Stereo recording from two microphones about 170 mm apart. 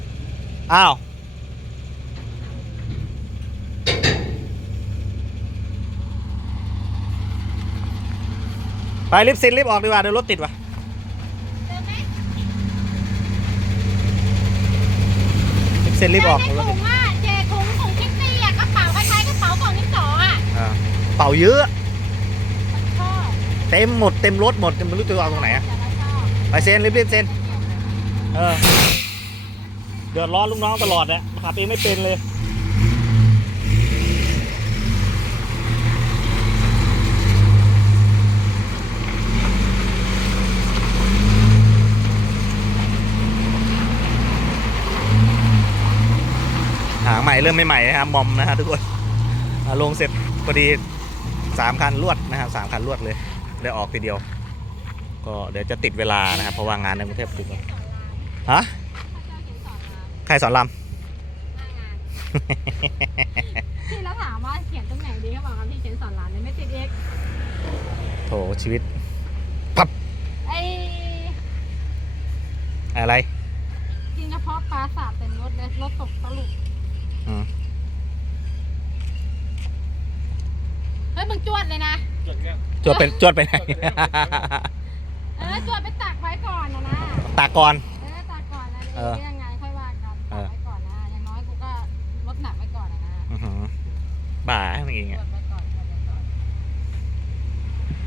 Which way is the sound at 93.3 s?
20° right (ahead or behind).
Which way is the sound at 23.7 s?
25° right (ahead or behind).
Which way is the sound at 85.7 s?
5° left (ahead or behind).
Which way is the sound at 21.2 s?
25° right (ahead or behind).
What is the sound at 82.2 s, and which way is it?
A man's voice, 40° right (ahead or behind).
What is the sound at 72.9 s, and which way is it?
Speech, 20° right (ahead or behind).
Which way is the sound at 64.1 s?
Centre (ahead or behind).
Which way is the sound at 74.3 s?
Centre (ahead or behind).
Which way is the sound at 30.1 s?
35° right (ahead or behind).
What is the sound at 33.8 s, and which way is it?
Vehicle, 55° right (ahead or behind).